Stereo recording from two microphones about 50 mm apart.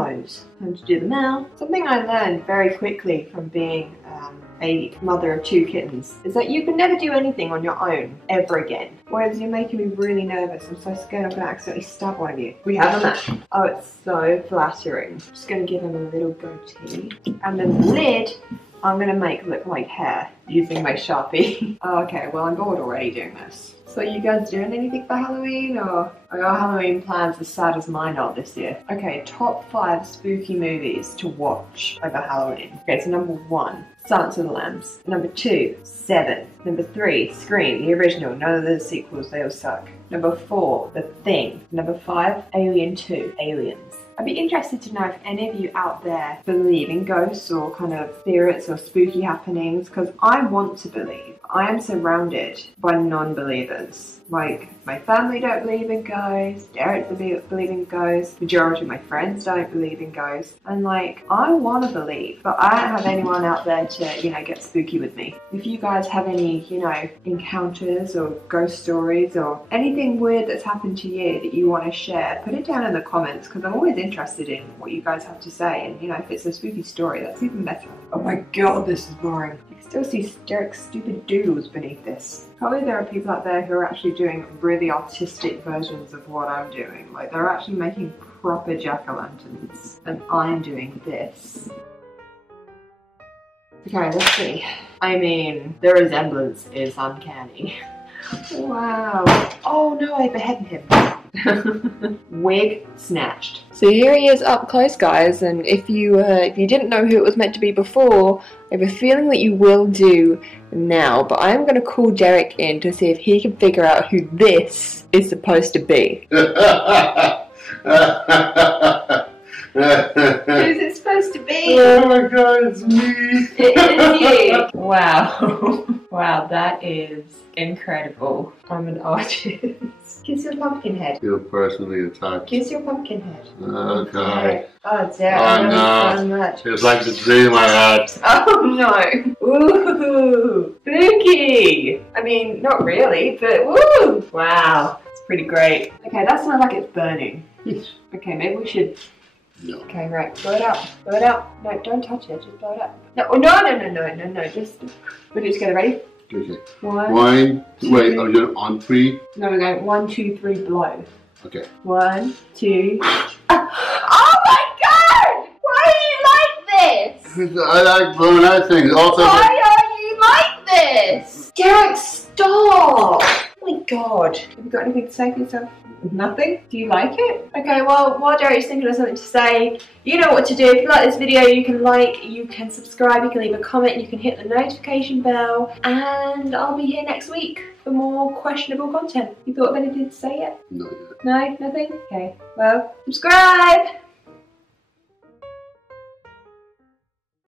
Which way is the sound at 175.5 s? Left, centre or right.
Centre.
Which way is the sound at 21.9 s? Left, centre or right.
Centre.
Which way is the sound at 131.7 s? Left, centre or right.
Centre.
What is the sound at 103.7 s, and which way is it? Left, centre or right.
Speech, centre.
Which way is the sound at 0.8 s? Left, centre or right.
Centre.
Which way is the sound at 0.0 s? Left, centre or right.
Centre.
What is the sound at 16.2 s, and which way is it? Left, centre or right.
A woman's voice, centre.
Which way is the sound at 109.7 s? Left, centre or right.
Centre.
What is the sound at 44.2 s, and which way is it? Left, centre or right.
Speech, centre.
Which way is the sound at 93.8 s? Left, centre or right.
Centre.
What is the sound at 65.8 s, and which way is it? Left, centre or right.
Speech, centre.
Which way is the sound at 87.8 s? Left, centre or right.
Centre.